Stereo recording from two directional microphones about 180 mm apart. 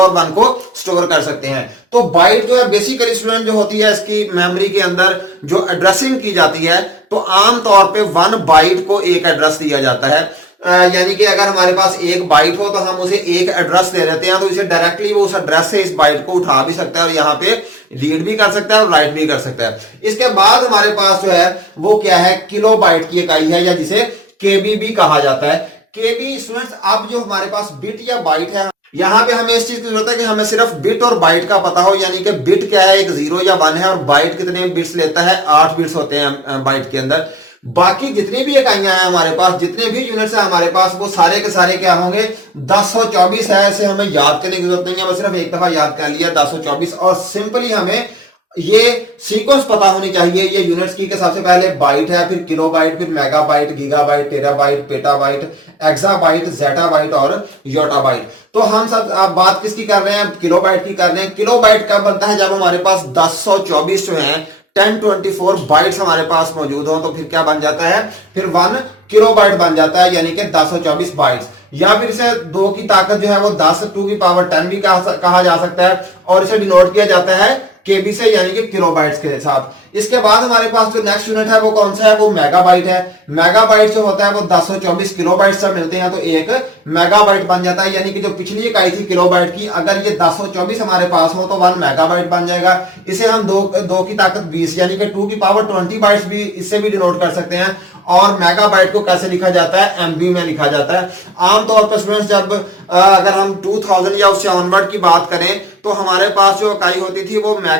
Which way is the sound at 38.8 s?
20° right (ahead or behind).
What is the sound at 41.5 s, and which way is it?
Speech, 20° right (ahead or behind).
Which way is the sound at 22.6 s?
25° right (ahead or behind).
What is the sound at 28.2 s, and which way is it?
A man's voice, 25° right (ahead or behind).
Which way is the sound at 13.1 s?
15° right (ahead or behind).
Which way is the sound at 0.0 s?
15° right (ahead or behind).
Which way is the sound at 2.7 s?
25° right (ahead or behind).